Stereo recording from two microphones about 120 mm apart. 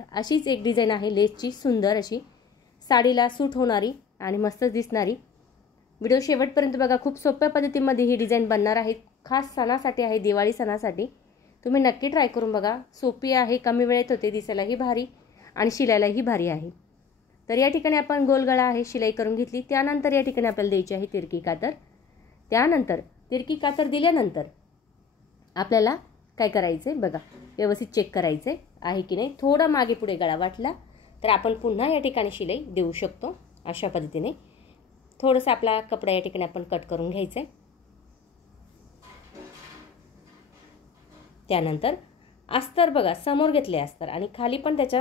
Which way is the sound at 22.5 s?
25° left (ahead or behind).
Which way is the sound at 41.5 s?
50° left (ahead or behind).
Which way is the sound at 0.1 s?
35° left (ahead or behind).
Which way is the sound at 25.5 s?
30° left (ahead or behind).